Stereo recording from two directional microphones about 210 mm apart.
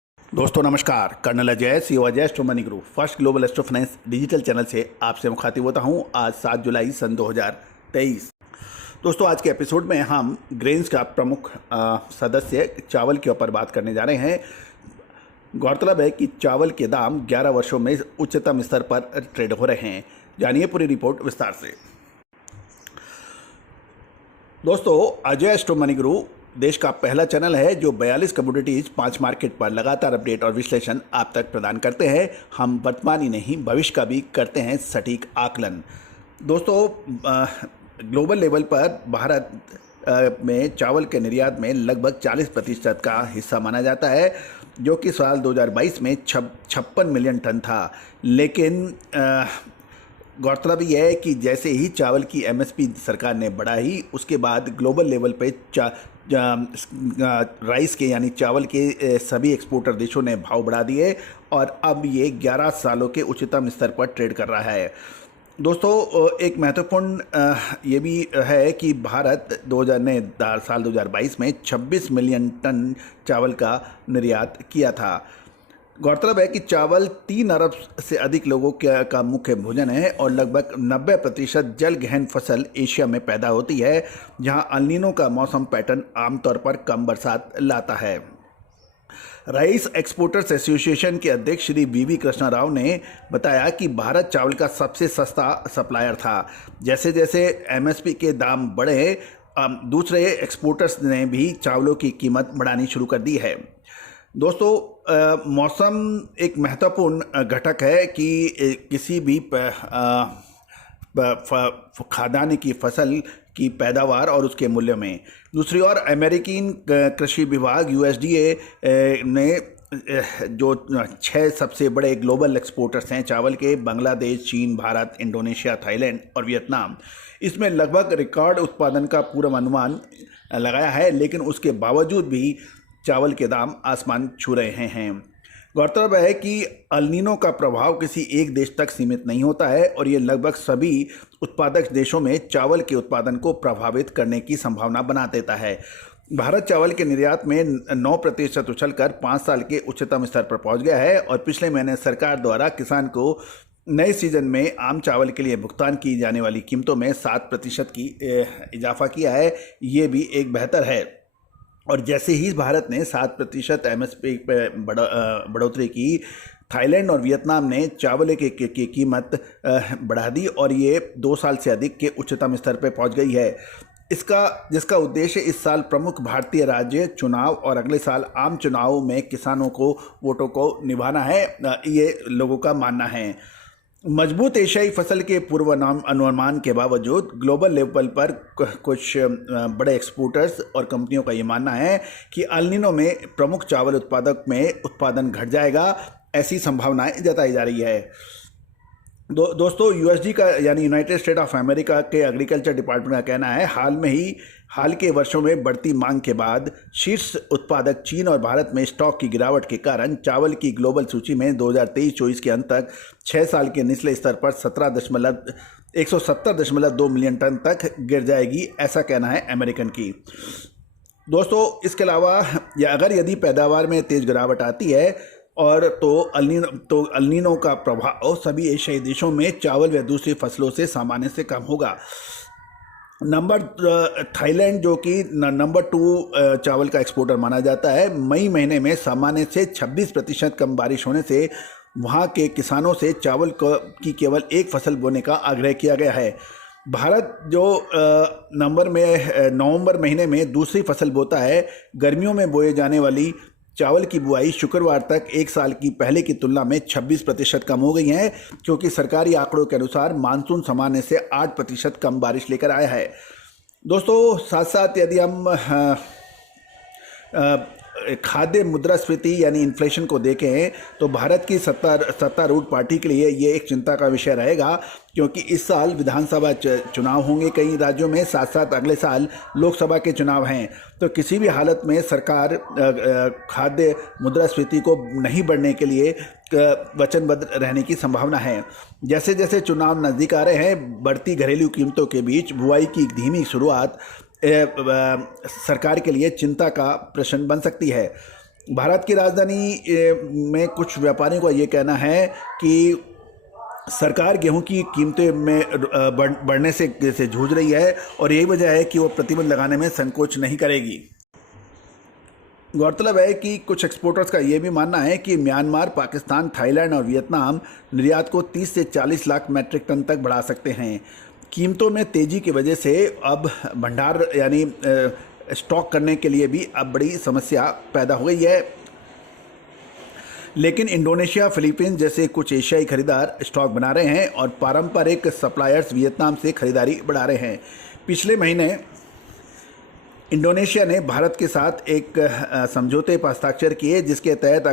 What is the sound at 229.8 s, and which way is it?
Speech, 35° left (ahead or behind).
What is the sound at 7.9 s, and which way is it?
A man's voice, 30° left (ahead or behind).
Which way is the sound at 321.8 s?
35° left (ahead or behind).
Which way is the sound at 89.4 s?
40° left (ahead or behind).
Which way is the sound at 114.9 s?
40° left (ahead or behind).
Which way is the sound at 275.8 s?
35° left (ahead or behind).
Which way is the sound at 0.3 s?
40° left (ahead or behind).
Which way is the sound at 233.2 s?
35° left (ahead or behind).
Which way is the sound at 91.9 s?
40° left (ahead or behind).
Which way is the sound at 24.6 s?
30° left (ahead or behind).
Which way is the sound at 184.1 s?
35° left (ahead or behind).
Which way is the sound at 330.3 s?
40° left (ahead or behind).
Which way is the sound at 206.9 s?
35° left (ahead or behind).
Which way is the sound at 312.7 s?
35° left (ahead or behind).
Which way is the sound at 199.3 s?
35° left (ahead or behind).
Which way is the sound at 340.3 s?
35° left (ahead or behind).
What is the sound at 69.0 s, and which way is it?
A man's voice, 40° left (ahead or behind).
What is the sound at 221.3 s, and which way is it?
Speech, 35° left (ahead or behind).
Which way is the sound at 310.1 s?
25° left (ahead or behind).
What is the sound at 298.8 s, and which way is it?
A man's voice, 35° left (ahead or behind).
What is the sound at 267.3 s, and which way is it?
A man's voice, 35° left (ahead or behind).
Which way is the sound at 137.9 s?
35° left (ahead or behind).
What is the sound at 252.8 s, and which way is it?
A man's voice, 35° left (ahead or behind).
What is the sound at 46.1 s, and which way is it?
Speech, 45° left (ahead or behind).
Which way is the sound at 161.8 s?
35° left (ahead or behind).